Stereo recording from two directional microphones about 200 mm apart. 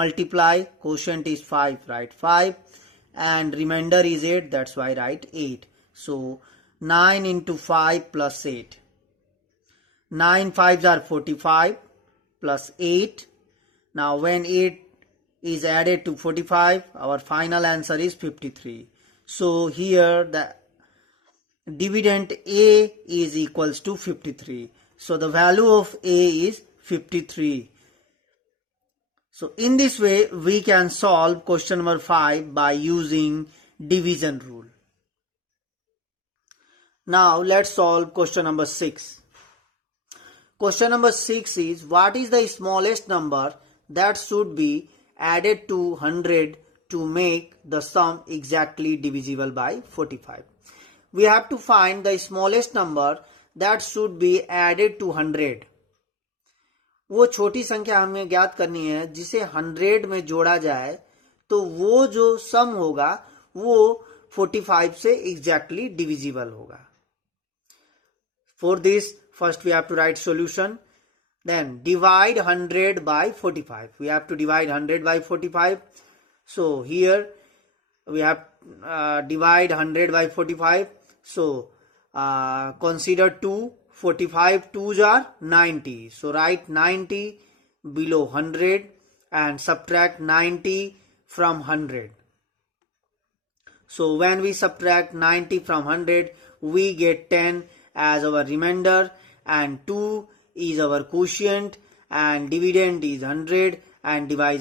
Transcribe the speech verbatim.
multiply, quotient is five, write five, and remainder is eight, that's why write eight. So nine into five plus eight. nine fives are forty-five plus eight. Now when eight is added to forty-five, our final answer is fifty-three. So here the dividend A is equals to fifty-three. So the value of A is fifty-three. So in this way we can solve question number five by using division rule. Now let's solve question number six. Question number six is, what is the smallest number that should be added to one hundred to make the sum exactly divisible by forty-five? We have to find the smallest number that should be added to one hundred. वो छोटी संख्या हमें ज्ञात करनी है जिसे hundred में जोड़ा जाए तो वो जो सम होगा वो forty-five से exactly divisible होगा. For this, first we have to write solution. Then divide one hundred by forty-five. We have to divide one hundred by forty-five. So here we have uh, divide one hundred by forty-five. So uh, consider two. forty-five twos are ninety. So write ninety below one hundred and subtract ninety from one hundred. So when we subtract ninety from one hundred, we get ten as our remainder, and two is our quotient, and dividend is one hundred, and divide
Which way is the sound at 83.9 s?
25° right (ahead or behind).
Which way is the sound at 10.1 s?
25° right (ahead or behind).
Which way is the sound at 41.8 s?
25° right (ahead or behind).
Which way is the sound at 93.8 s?
25° right (ahead or behind).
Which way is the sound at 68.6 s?
25° right (ahead or behind).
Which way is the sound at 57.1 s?
25° right (ahead or behind).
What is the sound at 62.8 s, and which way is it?
Speech, 30° right (ahead or behind).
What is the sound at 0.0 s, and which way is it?
Speech, 30° right (ahead or behind).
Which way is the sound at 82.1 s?
25° right (ahead or behind).